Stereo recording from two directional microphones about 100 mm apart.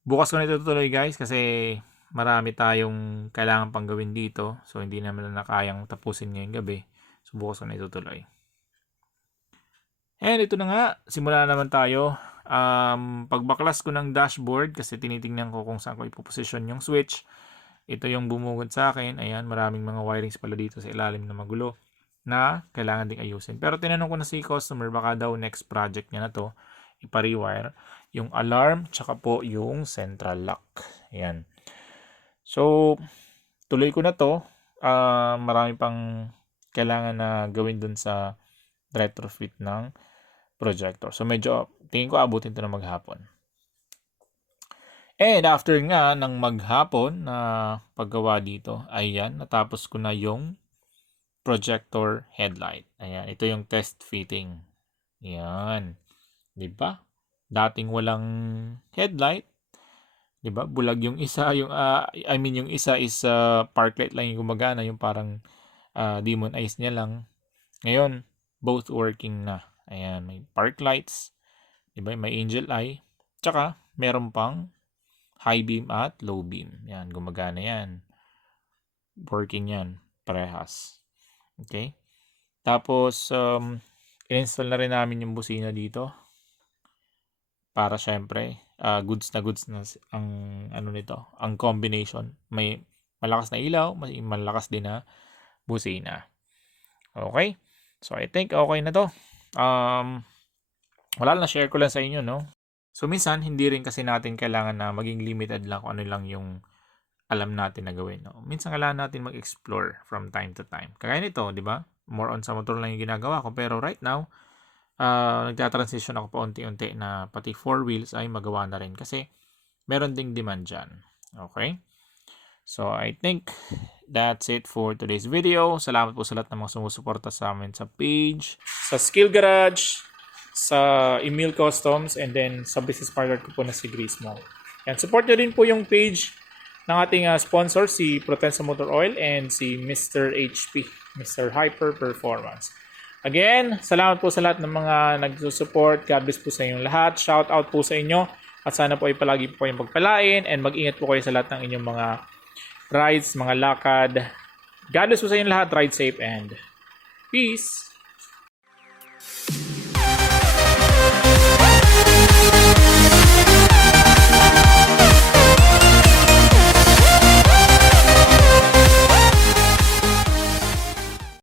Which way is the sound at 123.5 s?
30° left (ahead or behind).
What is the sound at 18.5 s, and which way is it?
Speech, 35° left (ahead or behind).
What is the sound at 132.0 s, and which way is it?
Speech, 20° left (ahead or behind).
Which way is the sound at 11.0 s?
35° left (ahead or behind).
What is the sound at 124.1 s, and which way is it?
Speech, 55° left (ahead or behind).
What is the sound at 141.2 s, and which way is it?
Speech, 45° left (ahead or behind).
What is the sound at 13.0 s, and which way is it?
Speech, 30° left (ahead or behind).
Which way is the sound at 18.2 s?
25° left (ahead or behind).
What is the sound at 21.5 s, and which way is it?
Speech, 50° left (ahead or behind).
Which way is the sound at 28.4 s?
40° left (ahead or behind).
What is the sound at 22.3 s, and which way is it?
Speech, 35° left (ahead or behind).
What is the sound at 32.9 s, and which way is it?
Speech, 15° left (ahead or behind).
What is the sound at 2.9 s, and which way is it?
Speech, 20° left (ahead or behind).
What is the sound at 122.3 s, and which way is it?
Speech, 30° left (ahead or behind).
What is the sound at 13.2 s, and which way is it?
Speech, 45° left (ahead or behind).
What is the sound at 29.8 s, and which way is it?
Speech, 40° left (ahead or behind).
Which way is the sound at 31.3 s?
10° left (ahead or behind).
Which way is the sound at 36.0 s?
15° left (ahead or behind).